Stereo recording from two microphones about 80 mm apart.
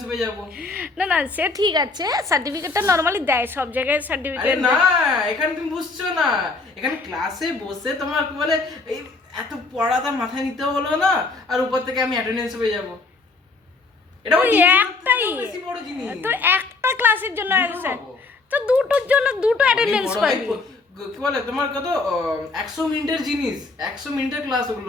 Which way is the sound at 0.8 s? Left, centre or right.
Centre.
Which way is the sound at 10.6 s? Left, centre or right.
Centre.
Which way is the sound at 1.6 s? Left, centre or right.
Right.